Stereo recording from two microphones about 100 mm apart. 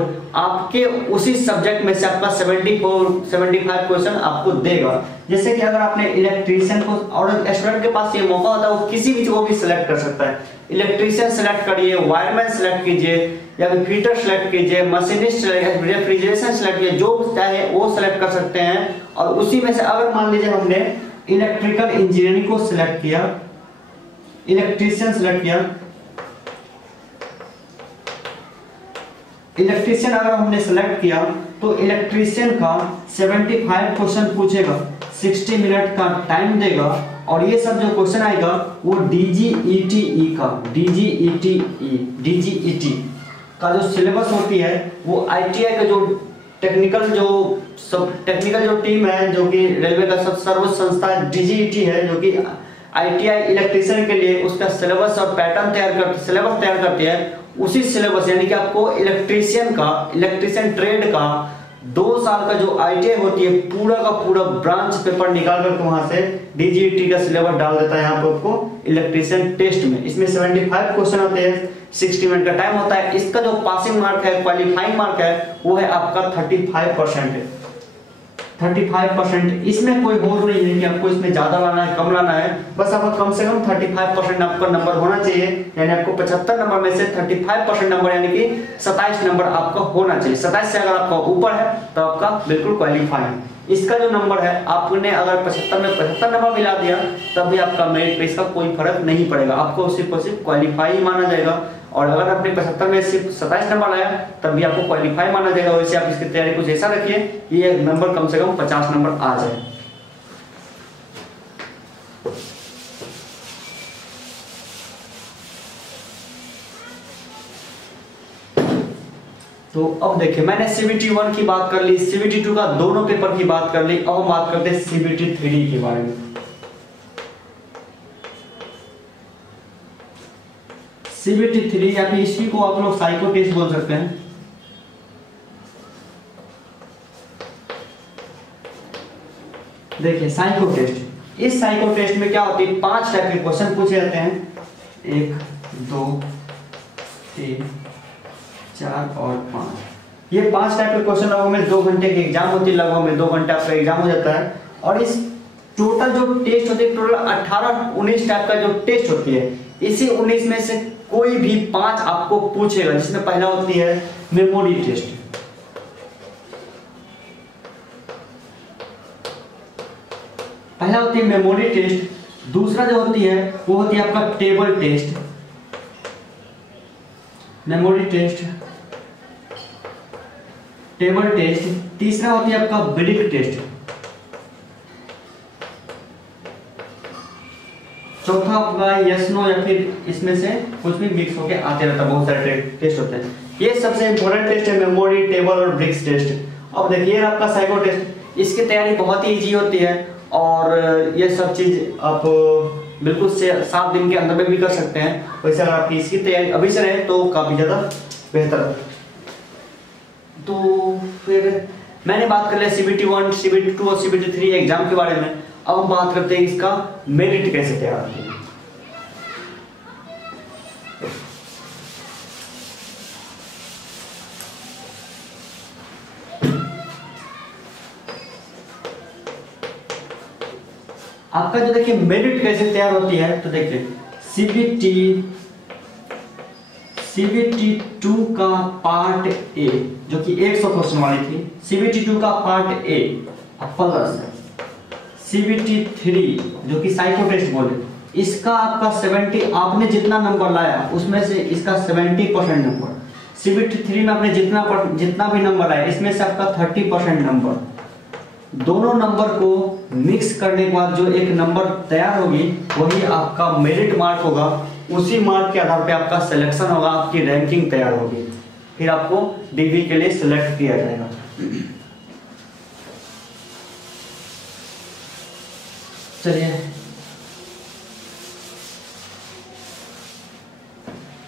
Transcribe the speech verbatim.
आपके उसी सब्जेक्ट में से आपका चौहत्तर पचहत्तर क्वेश्चन आपको देगा। जैसे कि अगर आपने इलेक्ट्रीशियन को, और स्टूडेंट के पास ये मौका होता है वो किसी भी को भी सिलेक्ट कर सकता है। इलेक्ट्रीशियन सिलेक्ट करिए, वायरमैन सिलेक्ट कीजिए, या फिर फिटर सिलेक्ट कीजिए, मशीनिस्ट, रेफ्रिजरेशन सिलेक्ट कीजिए, जो चाहे वो सिलेक्ट कर सकते हैं। और उसी में से अगर मान लीजिए हमने इलेक्ट्रिकल इंजीनियरिंग को सिलेक्ट किया, इलेक्ट्रीशियन सिलेक्ट किया, इलेक्ट्रीशियन अगर हमने सेलेक्ट किया तो इलेक्ट्रीशियन का पचहत्तर क्वेश्चन पूछेगा, साठ मिनट का टाइम देगा, और ये सब जो क्वेश्चन आएगा वो डीजीईटीई का डीजीईटीई डीजीईटी का जो सिलेबस होती है वो आईटीआई का जो टेक्निकल जो सब टेक्निकल जो टीम है जो कि रेलवे का सब सर्वोच्च संस्था डीजीईटी है जो कि आईटीआई इलेक्ट्रीशियन के लिए उसका सिलेबस और पैटर्न तैयार करती सिलेबस तैयार करती है। उसी सिलेबस यानी कि आपको इलेक्ट्रीशियन का इलेक्ट्रीशियन ट्रेड का दो साल का जो आईटीआई होती है पूरा का पूरा ब्रांच पेपर निकाल कर वहां से डीजीईटी का सिलेबस डाल देता है यहाँ पे आपको इलेक्ट्रीशियन टेस्ट में। इसमें पचहत्तर क्वेश्चन होते हैं, साठ मिनट का टाइम होता है। इसका जो पासिंग मार्क है, क्वालिफाइंग मार्क है, वो है आपका पैंतीस परसेंट है, पैंतीस परसेंट। इसमें कोई होड़ नहीं है कि आपको इसमें ज्यादा लाना है कम लाना है, बस आपका कम से कम पैंतीस परसेंट आपका नंबर होना चाहिए। यानी आपको पचहत्तर नंबर में से पैंतीस परसेंट नंबर यानी कि सत्ताईस नंबर आपका होना चाहिए। सत्ताईस से अगर आपका ऊपर है तो आपका बिल्कुल क्वालिफाई है। इसका जो नंबर है आपने अगर पचहत्तर में पचहत्तर नंबर मिला दिया तब भी आपका मेरिट पे इसका कोई फर्क नहीं पड़ेगा, आपको सिर्फ और सिर्फ क्वालिफाई माना जाएगा। और अगर आपने पचहत्तर में सिर्फ सत्ताईस नंबर लाया तब भी आपको क्वालिफाई माना जाएगा। वैसे आप इसकी तैयारी कुछ ऐसा रखिए कि ये नंबर कम से कम पचास नंबर आ जाए। तो अब देखिए मैंने सीबीटी वन की बात कर ली, सीबीटी टू का दोनों पेपर की बात कर ली। अब हम बात करते हैं सीबीटी थ्री के बारे में। सीबीटी थ्री या फिर इसी को आप लोग साइको टेस्ट बोल सकते हैं। देखिए साइको टेस्ट, इस साइको टेस्ट में क्या होती है, पांच टाइप के क्वेश्चन पूछे जाते हैं, एक दो तीन चार और पांच। ये पांच टाइप के क्वेश्चन लगभग में दो घंटे की एग्जाम होती है, लगभग में दो घंटे आपका एग्जाम हो जाता है। और इस टोटल जो टेस्ट होती है टोटल अठारह उन्नीस टाइप का जो टेस्ट होती है, इसी उन्नीस में से कोई भी पांच आपको पूछेगा, जिसमें पहला होती है मेमोरी टेस्ट। पहला होती है मेमोरी टेस्ट। दूसरा जो होती है वो होती है आपका table test, memory test, table test. तीसरा होती है आपका ब्रिक टेस्ट। चौथा आपका यस नो या फिर इसमें से कुछ भी मिक्स होके आते रहता है, बहुत सारे टेस्ट होते हैं। ये सबसे इंपॉर्टेंट टेस्ट है मेमोरी, टेबल और ब्रिक्स टेस्ट। अब देखिए आपका साइको टेस्ट, इसकी तैयारी बहुत ही इजी होती है और ये सब चीज आप बिल्कुल से सात दिन के अंदर में भी कर सकते हैं। वैसे अगर आपकी इसकी तैयारी अभी से रहे तो काफी ज्यादा बेहतर। तो फिर मैंने बात कर लिया सीबीटी वन, सीबीटी टू और सीबीटी थ्री एग्जाम के बारे में। अब हम बात करते हैं इसका मेरिट कैसे तैयार होती है। आपका जो देखिए मेरिट कैसे तैयार होती है, तो देखिए सीबीटी सीबीटी टू का पार्ट ए जो कि एक सौ क्वेश्चन वाली थी, सीबीटी टू का part A plus CBT three जो कि साइको टेस्ट बोले, इसका आपका सत्तर, आपने जितना नंबर लाया उसमें से इसका सत्तर परसेंट नंबर, सीबीटी थ्री में आपने जितना पर, जितना भी नंबर लाया इसमें से आपका तीस परसेंट नंबर, दोनों नंबर को मिक्स करने के बाद जो एक नंबर तैयार होगी वही आपका मेरिट मार्क होगा। उसी मार्क के आधार पे आपका सिलेक्शन होगा, आपकी रैंकिंग तैयार होगी, फिर आपको डिग्री के लिए सिलेक्ट किया जाएगा। चलिए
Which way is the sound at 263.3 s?
10° left (ahead or behind).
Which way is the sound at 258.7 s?
Centre (ahead or behind).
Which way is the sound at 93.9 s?
10° left (ahead or behind).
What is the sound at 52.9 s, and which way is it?
Speech, 15° left (ahead or behind).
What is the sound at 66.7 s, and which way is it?
Speech, 10° left (ahead or behind).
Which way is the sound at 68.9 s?
15° left (ahead or behind).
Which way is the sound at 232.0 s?
10° left (ahead or behind).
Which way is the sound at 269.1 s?
15° left (ahead or behind).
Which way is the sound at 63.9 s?
15° left (ahead or behind).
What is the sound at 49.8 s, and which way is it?
Speech, 15° left (ahead or behind).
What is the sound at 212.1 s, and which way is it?
A man's voice, 10° left (ahead or behind).